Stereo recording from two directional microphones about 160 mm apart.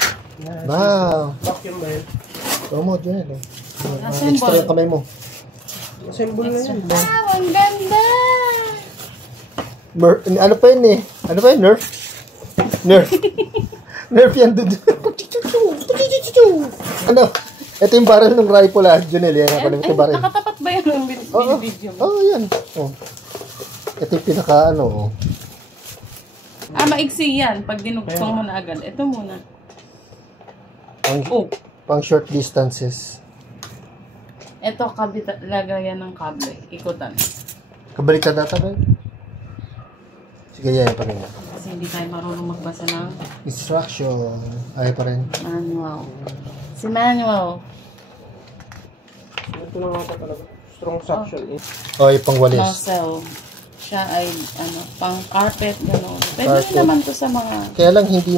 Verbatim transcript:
Wow. Vacuum ba yun? Promote yun eh. Extra yung kamay mo. Assemble na yun. Wow, ang ganda! Mer ano pa yun eh? Ano pa yun? Nerf? Nerf. Nerf yan doon. Ano? Ito yung barrel ng rifle ah. Junel, yan. Ay, ito barrel. Nakatapat ba yun ang video mo? Oo, yan. Oh. Ito yung pinaka ano. Oh. Ah, maigsi yan. Pag dinugtong mo na agad. Ito muna. Pang, oh. Pang short distances. Ito, kabit, lagayan ng kable. Ikutan. Kabaliktad data ba? Sige, yan pa rin. Kasi hindi tayo marunong magbasa ng instruction. Ay pa rin. Manual. Si manual. Ito lang ako talaga. Strong suction. Oh, oh yung pang walis. Nozzle. Siya ay, ano, pang carpet, gano'n. Pwede naman to sa mga... Kaya lang hindi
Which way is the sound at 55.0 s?
40° left (ahead or behind).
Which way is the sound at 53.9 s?
45° left (ahead or behind).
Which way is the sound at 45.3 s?
15° left (ahead or behind).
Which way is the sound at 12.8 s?
Centre (ahead or behind).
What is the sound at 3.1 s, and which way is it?
Speech, 45° right (ahead or behind).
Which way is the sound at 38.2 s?
15° right (ahead or behind).